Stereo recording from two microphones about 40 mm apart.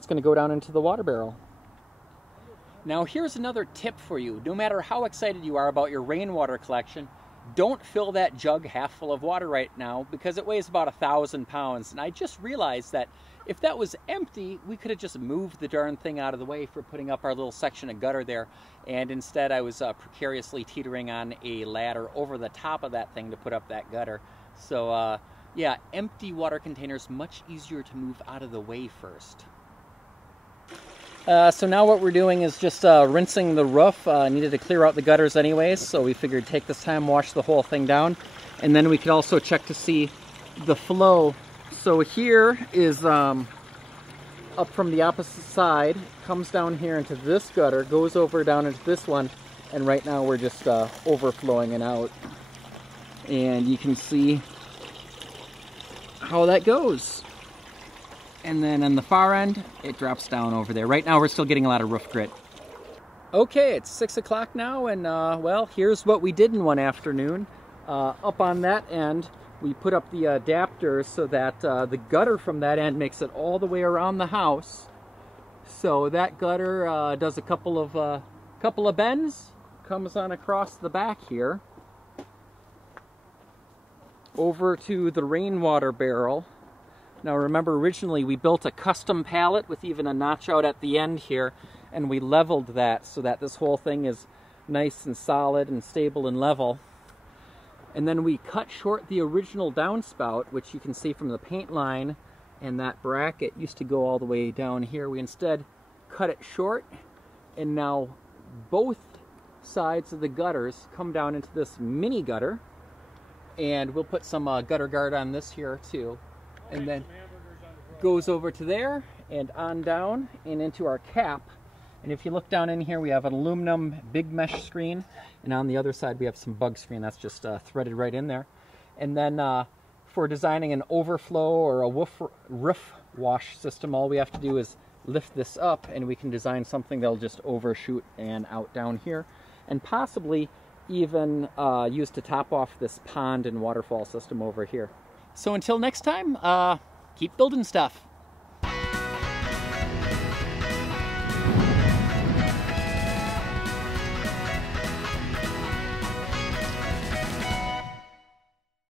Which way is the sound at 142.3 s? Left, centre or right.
Centre.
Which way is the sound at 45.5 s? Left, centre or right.
Centre.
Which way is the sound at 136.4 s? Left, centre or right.
Centre.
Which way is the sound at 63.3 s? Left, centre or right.
Centre.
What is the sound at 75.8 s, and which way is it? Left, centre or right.
Speech, centre.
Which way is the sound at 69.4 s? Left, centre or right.
Centre.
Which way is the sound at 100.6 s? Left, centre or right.
Left.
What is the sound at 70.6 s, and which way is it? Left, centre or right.
Speech, centre.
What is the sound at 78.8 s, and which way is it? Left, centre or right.
Speech, centre.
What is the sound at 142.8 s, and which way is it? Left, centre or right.
Speech, centre.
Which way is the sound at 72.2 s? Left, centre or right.
Centre.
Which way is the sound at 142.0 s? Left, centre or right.
Centre.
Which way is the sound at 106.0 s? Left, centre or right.
Centre.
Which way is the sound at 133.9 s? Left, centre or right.
Centre.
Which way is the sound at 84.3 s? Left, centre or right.
Centre.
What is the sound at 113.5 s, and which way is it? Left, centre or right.
Speech, centre.